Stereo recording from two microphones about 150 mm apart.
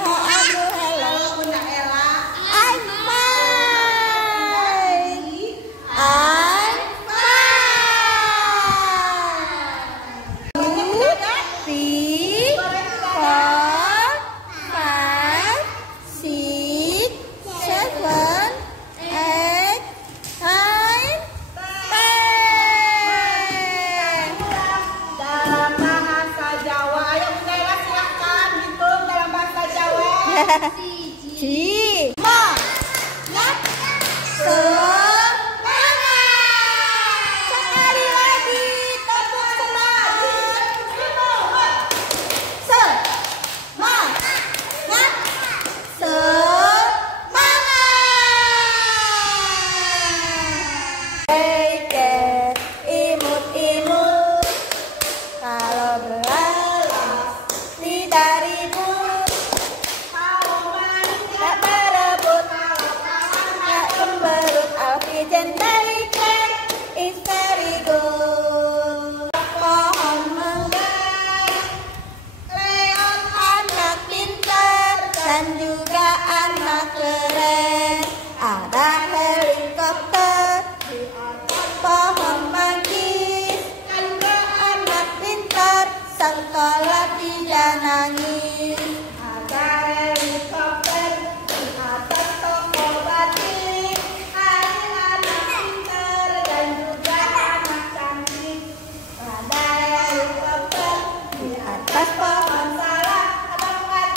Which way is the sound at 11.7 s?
10° left (ahead or behind).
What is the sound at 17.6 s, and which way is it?
Children playing, 20° left (ahead or behind).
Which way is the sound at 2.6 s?
10° left (ahead or behind).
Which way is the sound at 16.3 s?
25° left (ahead or behind).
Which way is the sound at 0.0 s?
10° left (ahead or behind).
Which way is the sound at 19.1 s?
20° left (ahead or behind).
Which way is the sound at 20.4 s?
20° left (ahead or behind).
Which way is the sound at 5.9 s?
15° right (ahead or behind).